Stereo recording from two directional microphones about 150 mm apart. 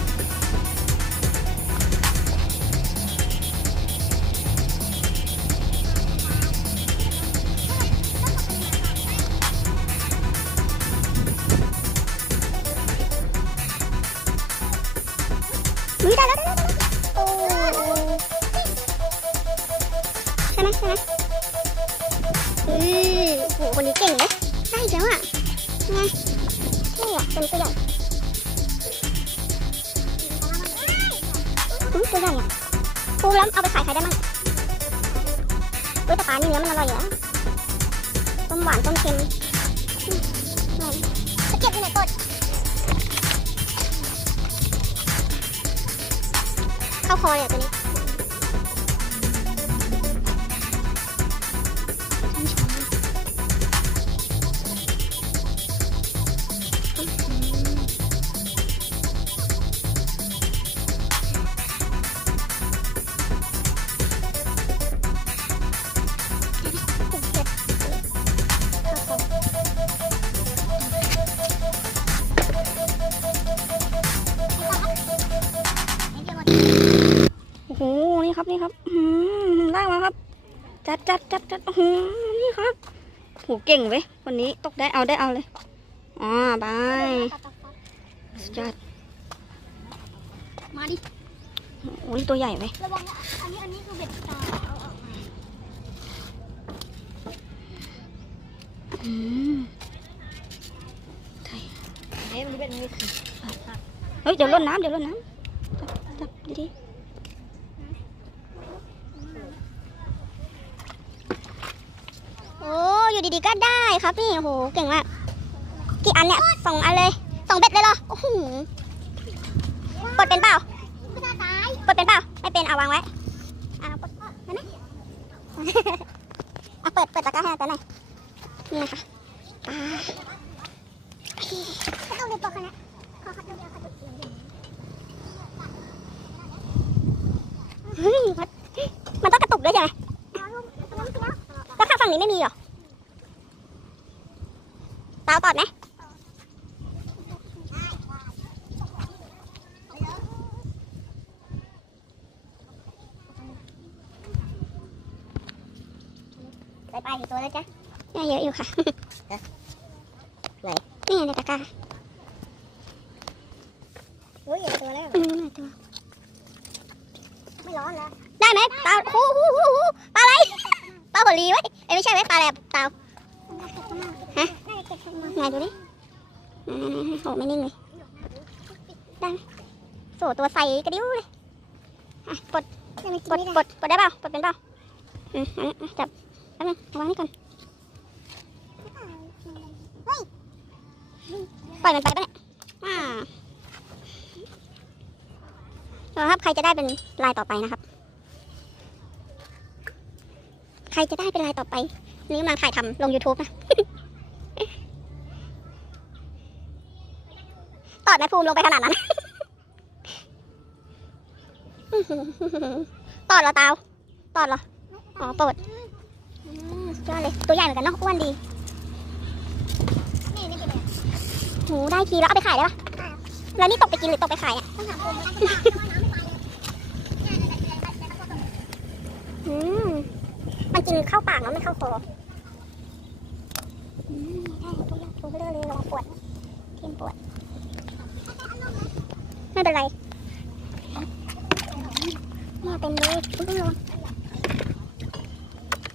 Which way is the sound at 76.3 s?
Centre (ahead or behind).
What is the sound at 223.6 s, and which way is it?
Speech, 5° left (ahead or behind).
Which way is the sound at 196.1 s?
5° right (ahead or behind).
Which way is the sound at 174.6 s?
40° right (ahead or behind).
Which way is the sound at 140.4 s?
5° left (ahead or behind).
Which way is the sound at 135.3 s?
30° right (ahead or behind).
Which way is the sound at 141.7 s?
10° right (ahead or behind).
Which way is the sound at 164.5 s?
25° right (ahead or behind).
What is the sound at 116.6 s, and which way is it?
A child's voice, 10° right (ahead or behind).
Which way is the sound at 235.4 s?
5° right (ahead or behind).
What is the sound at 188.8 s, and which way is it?
Music, 30° right (ahead or behind).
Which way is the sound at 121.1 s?
25° left (ahead or behind).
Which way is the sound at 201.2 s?
5° right (ahead or behind).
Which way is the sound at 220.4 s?
30° left (ahead or behind).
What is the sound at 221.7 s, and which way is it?
Speech, centre (ahead or behind).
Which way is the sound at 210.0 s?
5° right (ahead or behind).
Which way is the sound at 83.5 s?
10° right (ahead or behind).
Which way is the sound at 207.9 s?
10° right (ahead or behind).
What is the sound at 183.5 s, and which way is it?
Speech, centre (ahead or behind).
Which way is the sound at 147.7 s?
25° right (ahead or behind).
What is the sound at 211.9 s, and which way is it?
Speech, 5° right (ahead or behind).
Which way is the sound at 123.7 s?
10° left (ahead or behind).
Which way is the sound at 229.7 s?
10° right (ahead or behind).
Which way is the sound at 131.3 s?
Centre (ahead or behind).